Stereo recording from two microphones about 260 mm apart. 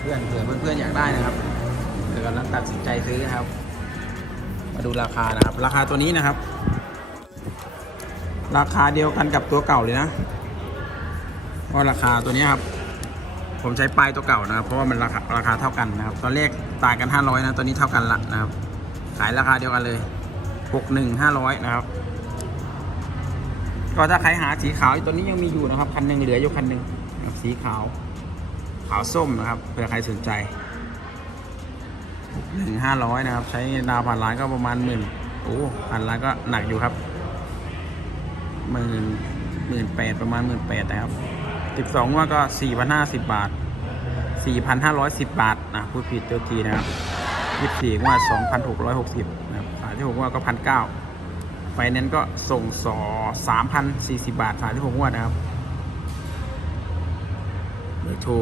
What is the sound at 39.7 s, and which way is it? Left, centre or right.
Speech, centre.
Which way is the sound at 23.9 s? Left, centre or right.
Centre.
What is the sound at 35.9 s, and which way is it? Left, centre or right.
Speech, centre.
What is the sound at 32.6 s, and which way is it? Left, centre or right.
Speech, centre.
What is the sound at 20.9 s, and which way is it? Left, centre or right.
Speech, centre.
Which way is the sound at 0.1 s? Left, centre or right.
Centre.